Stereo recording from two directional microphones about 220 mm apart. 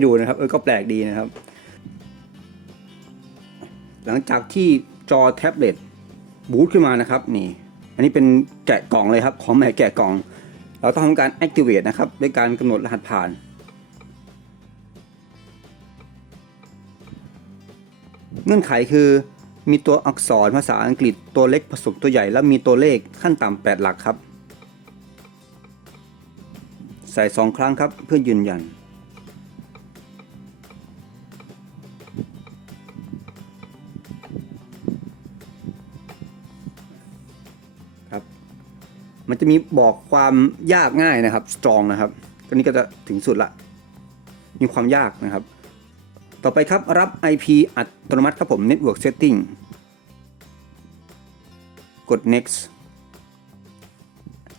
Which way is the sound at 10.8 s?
35° right (ahead or behind).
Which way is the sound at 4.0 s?
45° right (ahead or behind).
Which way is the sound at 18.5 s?
50° right (ahead or behind).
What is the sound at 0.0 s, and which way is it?
Speech, 40° right (ahead or behind).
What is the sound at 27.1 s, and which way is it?
Speech, 50° right (ahead or behind).